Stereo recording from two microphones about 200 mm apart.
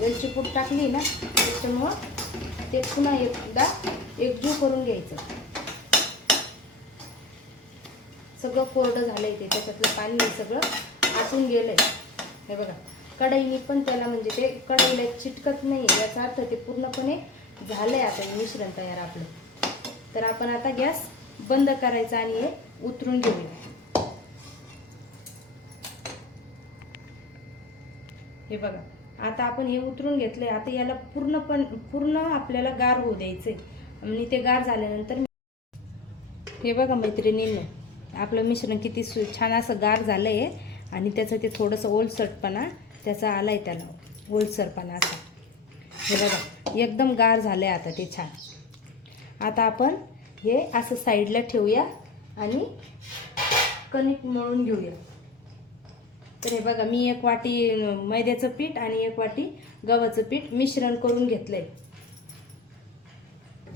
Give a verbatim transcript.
वेलची पूड टाकली ना त्याच्यामुळं ते पुन्हा एकदा एकजीव करून घ्यायचं. सगळं कोरडं झालंय ते, त्याच्यातलं पाणी हे सगळं आटून गेलंय. हे बघा कढईने पण त्याला म्हणजे ते कढईला चिटकत नाही, याचा अर्थ ते पूर्णपणे झालंय आता हे मिश्रण तयार आपलं. तर आपण आता गॅस बंद करायचा आणि हे उतरून घेऊया. हे बघा आता आपण हे उतरून घेतलंय. आता याला पूर्णपण पूर्ण आपल्याला गार होऊ द्यायचंय आणि ते गार झाल्यानंतर हे बघा मैत्रिणींनो आपलं मिश्रण किती छान असं गार झालंय आणि त्याचं ते थोडंसं ओलसरपणा त्याचा आलाय, त्याला ओलसरपणा असा. हे बघा एकदम गार झालंय आता ते छान. आता आपण हे असं साईडला ठेवूया आणि कणिक मळून घेऊया. तर हे बघा मी एक वाटी मैद्याचं पीठ आणि एक वाटी गव्हाचं पीठ मिश्रण करून घेतलंय.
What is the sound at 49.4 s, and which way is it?
A woman's voice, 50° left (ahead or behind).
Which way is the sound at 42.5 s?
50° left (ahead or behind).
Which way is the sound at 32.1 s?
50° left (ahead or behind).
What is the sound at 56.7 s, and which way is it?
A woman's voice, 60° left (ahead or behind).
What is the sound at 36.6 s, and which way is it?
A woman's voice, 45° left (ahead or behind).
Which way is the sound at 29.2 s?
50° left (ahead or behind).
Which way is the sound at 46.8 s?
55° left (ahead or behind).